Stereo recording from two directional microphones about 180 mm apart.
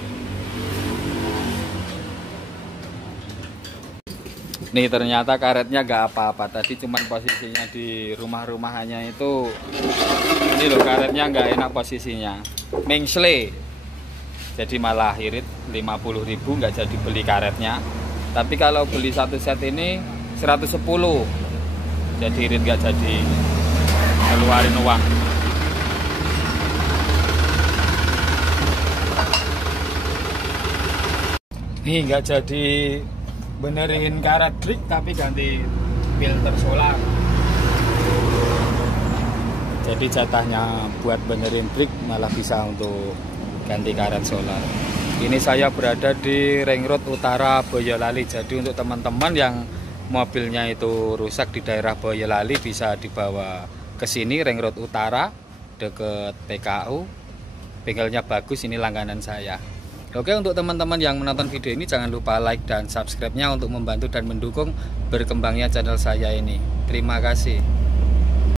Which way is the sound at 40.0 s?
30° left (ahead or behind).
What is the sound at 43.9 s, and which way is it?
Speech, 5° left (ahead or behind).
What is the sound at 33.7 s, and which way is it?
Speech, 25° left (ahead or behind).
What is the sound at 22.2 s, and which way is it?
Speech, 5° left (ahead or behind).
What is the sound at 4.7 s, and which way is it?
Speech, centre (ahead or behind).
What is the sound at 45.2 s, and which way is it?
Speech, 5° left (ahead or behind).